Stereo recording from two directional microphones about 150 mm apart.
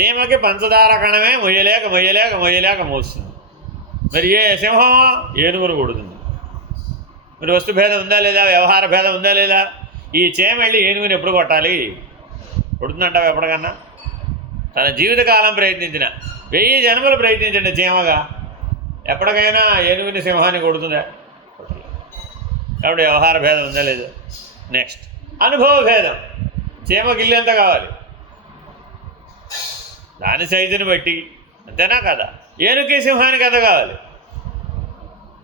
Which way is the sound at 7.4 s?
90° right.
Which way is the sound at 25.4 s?
90° right.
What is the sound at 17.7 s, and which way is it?
A man's voice, 90° right.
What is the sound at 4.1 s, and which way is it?
Speech, 85° right.